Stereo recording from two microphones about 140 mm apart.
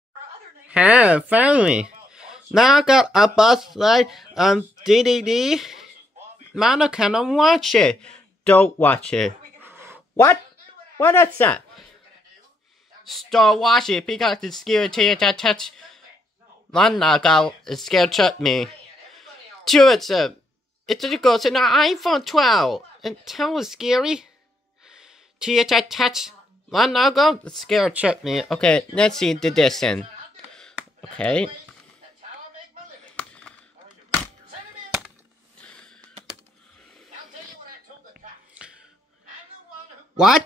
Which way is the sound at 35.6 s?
5° left (ahead or behind).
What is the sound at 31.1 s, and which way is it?
Speech, 10° left (ahead or behind).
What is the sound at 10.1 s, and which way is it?
Speech, 20° left (ahead or behind).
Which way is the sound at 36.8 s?
5° left (ahead or behind).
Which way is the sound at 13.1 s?
Centre (ahead or behind).